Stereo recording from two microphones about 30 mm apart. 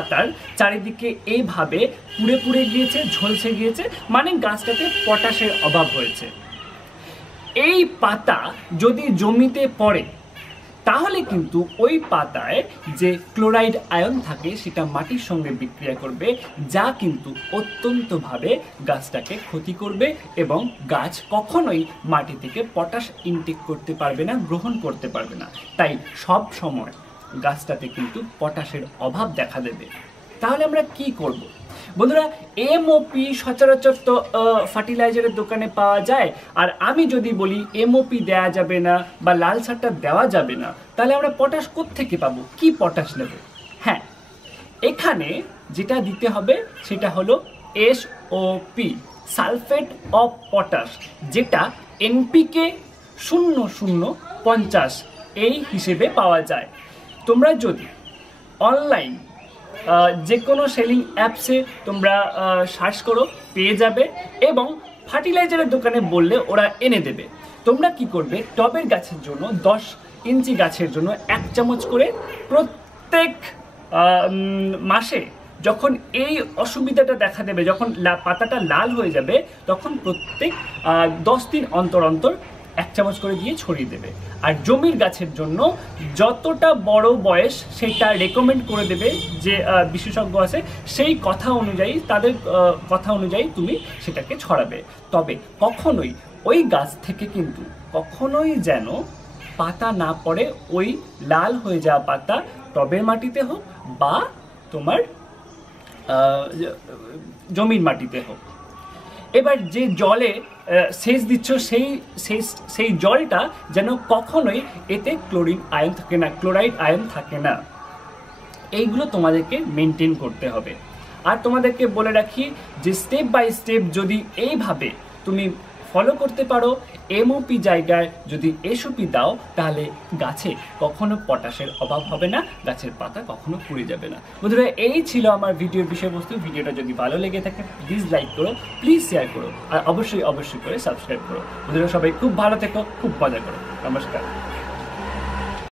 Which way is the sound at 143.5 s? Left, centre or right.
Centre.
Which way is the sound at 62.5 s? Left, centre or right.
Centre.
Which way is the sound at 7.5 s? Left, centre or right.
Centre.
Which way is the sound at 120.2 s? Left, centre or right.
Centre.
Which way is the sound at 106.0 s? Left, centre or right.
Centre.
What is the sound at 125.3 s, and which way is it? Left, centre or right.
Speech, centre.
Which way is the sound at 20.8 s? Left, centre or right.
Centre.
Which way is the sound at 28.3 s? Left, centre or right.
Centre.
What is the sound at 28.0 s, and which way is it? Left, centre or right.
Speech, centre.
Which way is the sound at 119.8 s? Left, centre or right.
Centre.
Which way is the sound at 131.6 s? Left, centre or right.
Centre.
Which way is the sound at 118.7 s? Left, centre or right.
Centre.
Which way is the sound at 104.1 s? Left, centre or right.
Centre.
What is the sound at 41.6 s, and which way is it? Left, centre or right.
A man's voice, centre.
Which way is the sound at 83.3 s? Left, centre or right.
Centre.